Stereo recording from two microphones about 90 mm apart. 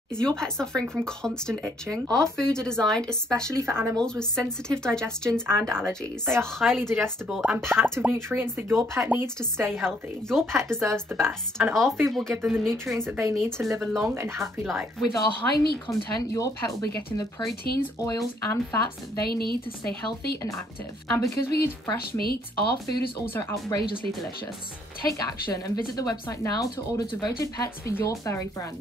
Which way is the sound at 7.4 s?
25° right (ahead or behind).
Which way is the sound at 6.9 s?
Centre (ahead or behind).